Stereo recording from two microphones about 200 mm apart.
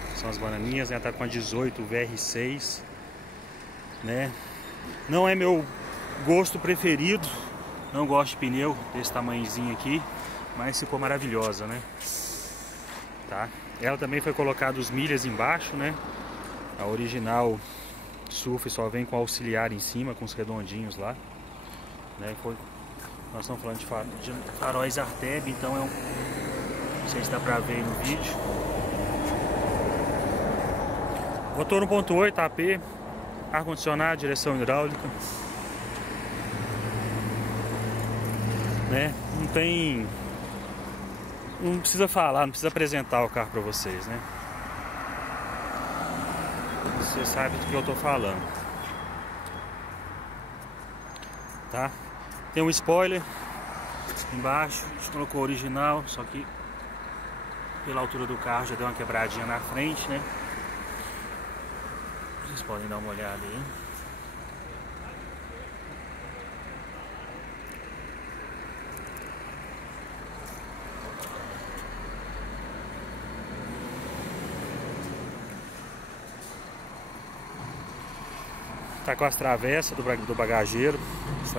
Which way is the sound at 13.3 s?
Centre (ahead or behind).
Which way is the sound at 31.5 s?
Centre (ahead or behind).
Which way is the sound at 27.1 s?
5° right (ahead or behind).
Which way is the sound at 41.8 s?
10° left (ahead or behind).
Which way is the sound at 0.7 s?
5° right (ahead or behind).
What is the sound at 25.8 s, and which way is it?
Speech, 55° left (ahead or behind).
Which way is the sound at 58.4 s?
5° right (ahead or behind).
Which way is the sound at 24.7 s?
Centre (ahead or behind).